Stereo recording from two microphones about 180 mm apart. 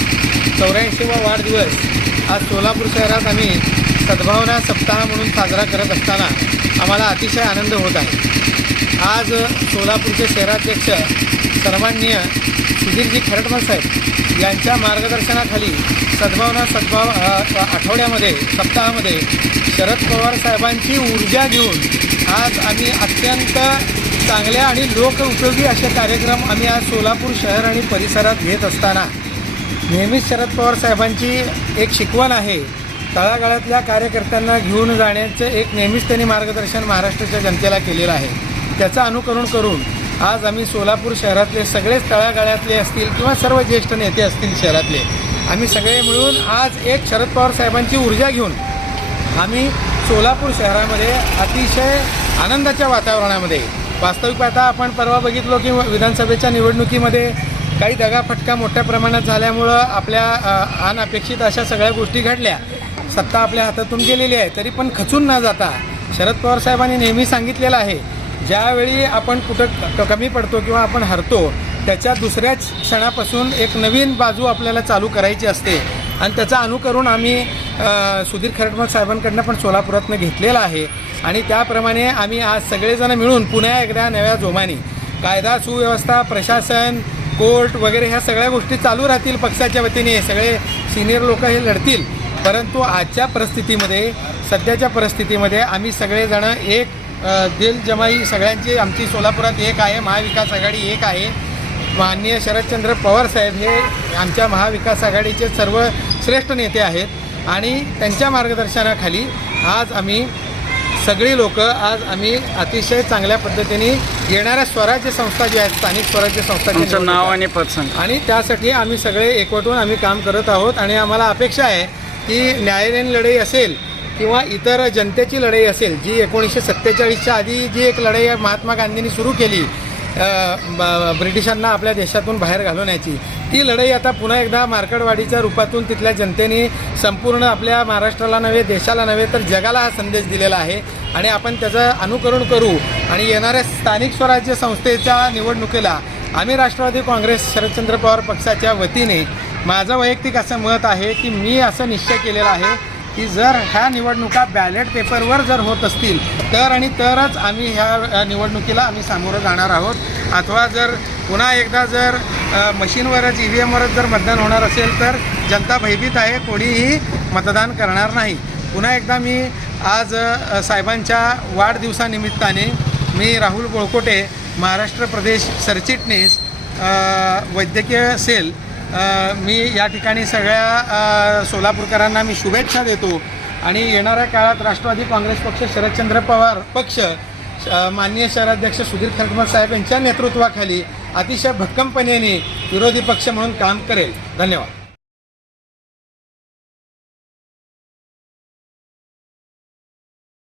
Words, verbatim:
चौऱ्याऐंशीवा वाढदिवस आज सोलापूर शहरात आम्ही सद्भावना सप्ताह म्हणून साजरा करत असताना आम्हाला अतिशय आनंद होत आहे। आज सोलापूरचे शहराध्यक्ष सन्माननीय सुधीरजी खरटमल साहेब यांच्या मार्गदर्शनाखाली सद्भावना सद्भाव आठवड्यामध्ये सप्ताहामध्ये शरद पवार साहेबांची ऊर्जा घेऊन आज आम्ही अत्यंत चांगल्या आणि लोकउपयोगी असे कार्यक्रम आम्ही आज सोलापूर शहर आणि परिसरात घेत असताना नेहमीच शरद पवार साहेबांची एक शिकवण आहे, तळागाळातल्या कार्यकर्त्यांना घेऊन जाण्याचं एक नेहमीच त्यांनी मार्गदर्शन महाराष्ट्राच्या जनतेला केलेलं आहे। त्याचं अनुकरण करून आज आम्ही सोलापूर शहरातले सगळेच तळागाळातले असतील किंवा सर्व ज्येष्ठ नेते असतील शहरातले आम्ही सगळे मिळून आज एक शरद पवार साहेबांची ऊर्जा घेऊन आम्ही सोलापूर शहरामध्ये अतिशय आनंदाच्या वातावरणामध्ये वास्तविक पाहता आपण परवा बघितलो की विधानसभेच्या निवडणुकीमध्ये काही दगाफटका मोठ्या प्रमाणात झाल्यामुळं आपल्या अनपेक्षित अशा सगळ्या गोष्टी घडल्या, सत्ता आपल्या हातातून गेलेली आहे। तरी पण खचून न जाता शरद पवार साहेबांनी नेहमी सांगितलेलं आहे, ज्यावेळी आपण कुठं कमी पडतो किंवा आपण हरतो त्याच्या दुसऱ्याच क्षणापासून एक नवीन बाजू आपल्याला चालू करायची असते आणि त्याचं अनुकरण आम्ही सुधीर खरटमल साहेबांकडनं पण सोलापुरातनं घेतलेलं आहे आणि त्याप्रमाणे आम्ही आज सगळेजण मिळून पुन्हा एकदा नव्या जोमाने कायदा सुव्यवस्था प्रशासन कोर्ट वगैरे ह्या सगळ्या गोष्टी चालू राहतील। पक्षाच्या वतीने सगळे सिनियर लोक हे लढतील, परंतु आजच्या परिस्थितीमध्ये सध्याच्या परिस्थितीमध्ये आम्ही सगळेजण एक दिल जमाई सगळ्यांची आमची सोलापुरात एक आहे, महाविकास आघाडी एक आहे। माननीय शरदचंद्र पवार साहेब हे आमच्या महाविकास आघाडीचे सर्व श्रेष्ठ नेते आहेत आणि त्यांच्या मार्गदर्शनाखाली आज आम्ही सगळी लोक आज आम्ही अतिशय चांगल्या पद्धतीने येणाऱ्या स्वराज्य संस्था ज्या आहेत स्थानिक स्वराज्य संस्थांचे नाव आणि पद सांग आणि त्यासाठी आम्ही सगळे एकवटून आम्ही काम करत आहोत आणि आम्हाला अपेक्षा आहे की न्यायालयीन लढाई असेल किंवा इतर जनतेची लढाई असेल, जी एकोणीसशे सत्तेचाळीसच्या आधी जी एक लढाई महात्मा गांधींनी सुरू केली ब्रिटिशांना आपल्या देशातून बाहेर घालवण्याची, ती लढाई आता पुन्हा एकदा मार्कडवाडीच्या रूपातून तिथल्या जनतेने संपूर्ण आपल्या महाराष्ट्राला नव्हे देशाला नव्हे तर जगाला हा संदेश दिलेला आहे आणि आपण त्याचं अनुकरण करू आणि येणाऱ्या स्थानिक स्वराज्य संस्थेच्या निवडणुकीला आम्ही राष्ट्रवादी काँग्रेस शरदचंद्र पवार पक्षाच्या वतीने माझं वैयक्तिक असं मत आहे की मी असं निश्चय केलेला आहे की जर ह्या निवडणुका बॅलेट पेपरवर जर होत असतील तर आणि तरच आम्ही ह्या निवडणुकीला आम्ही सामोरं जाणार आहोत, अथवा जर पुन्हा एकदा जर मशीनवरच ई व्ही एमवरच जर मतदान होणार असेल तर जनता भयभीत आहे, कोणीही मतदान करणार नाही। पुन्हा एकदा मी आज साहेबांच्या वाढदिवसानिमित्ताने मी राहुल बोळकोटे महाराष्ट्र प्रदेश सरचिटणीस वैद्यकीय सेल मी या ठिकाणी सगळ्या सोलापूरकरांना मी शुभेच्छा देतो आणि येणाऱ्या काळात राष्ट्रवादी काँग्रेस पक्ष शरदचंद्र पवार पक्ष माननीय शहराध्यक्ष सुधीर खरटमल साहेब यांच्या नेतृत्वाखाली अतिशय भक्कमपणे विरोधी पक्ष म्हणून काम करेल। धन्यवाद।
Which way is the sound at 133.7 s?
10° left (ahead or behind).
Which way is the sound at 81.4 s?
25° left (ahead or behind).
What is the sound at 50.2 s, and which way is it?
Speech, 10° left (ahead or behind).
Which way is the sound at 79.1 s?
25° left (ahead or behind).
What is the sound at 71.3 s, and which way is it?
Vehicle, 10° left (ahead or behind).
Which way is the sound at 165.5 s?
Centre (ahead or behind).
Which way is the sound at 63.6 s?
10° left (ahead or behind).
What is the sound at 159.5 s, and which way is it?
Speech, 10° left (ahead or behind).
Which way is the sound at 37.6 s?
5° left (ahead or behind).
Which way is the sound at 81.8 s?
5° left (ahead or behind).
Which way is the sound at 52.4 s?
5° left (ahead or behind).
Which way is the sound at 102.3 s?
5° left (ahead or behind).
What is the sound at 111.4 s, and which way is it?
Speech, centre (ahead or behind).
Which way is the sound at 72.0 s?
10° left (ahead or behind).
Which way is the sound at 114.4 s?
5° left (ahead or behind).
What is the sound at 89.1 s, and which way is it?
Speech, 10° left (ahead or behind).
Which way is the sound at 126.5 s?
25° left (ahead or behind).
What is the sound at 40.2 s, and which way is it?
Speech, 5° left (ahead or behind).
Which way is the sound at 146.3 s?
5° left (ahead or behind).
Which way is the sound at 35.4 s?
5° left (ahead or behind).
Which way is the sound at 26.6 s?
10° left (ahead or behind).